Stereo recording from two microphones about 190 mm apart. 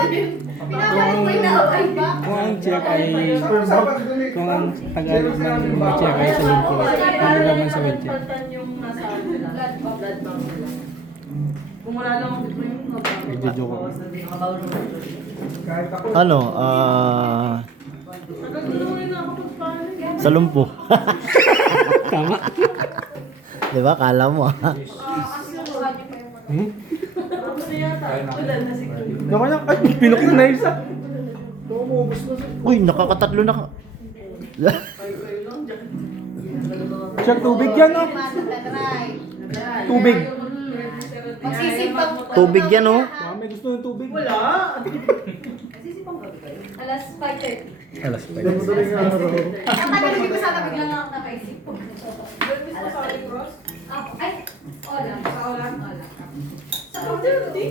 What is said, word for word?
Kung ang check ay kung ang Tagalog ng check ay sa lingkod, ano naman sa wheelchair? Kung wala lang ako dito yung mababawas na din. Ano? Ah... Sa lumpo. Tama. Diba? Kala mo ha? Hmm? Naku na, ay, pinukit na isa. Uy, nakakatatlo na ka. Siya, tubig yan oh. Tubig. Tubig yan oh. May gusto ng tubig. Wala. Alas five thirty. Alas five thirty. Ang hindi ko sana biglang lang nakaisip po. Doon mismo sa Holy Cross? Ay, ola. Sa ola. Sa ola.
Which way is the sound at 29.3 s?
10° left (ahead or behind).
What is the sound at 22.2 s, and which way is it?
Speech, 40° right (ahead or behind).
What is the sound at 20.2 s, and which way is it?
Speech, 35° right (ahead or behind).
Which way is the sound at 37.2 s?
10° left (ahead or behind).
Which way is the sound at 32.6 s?
40° right (ahead or behind).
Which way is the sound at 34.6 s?
40° right (ahead or behind).